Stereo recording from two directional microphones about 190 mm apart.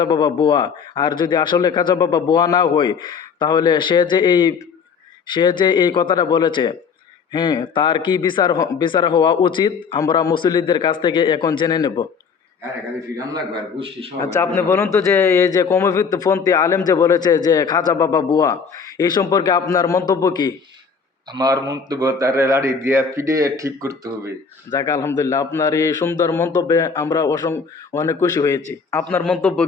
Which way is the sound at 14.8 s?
15° left (ahead or behind).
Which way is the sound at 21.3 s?
20° right (ahead or behind).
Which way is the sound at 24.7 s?
15° left (ahead or behind).